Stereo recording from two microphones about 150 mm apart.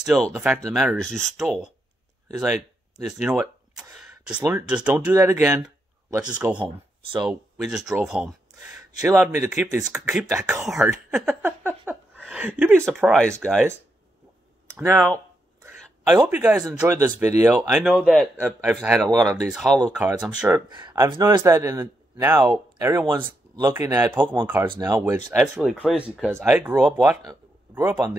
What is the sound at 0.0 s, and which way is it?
Speech, centre (ahead or behind).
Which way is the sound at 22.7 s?
25° right (ahead or behind).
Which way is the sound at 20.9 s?
25° right (ahead or behind).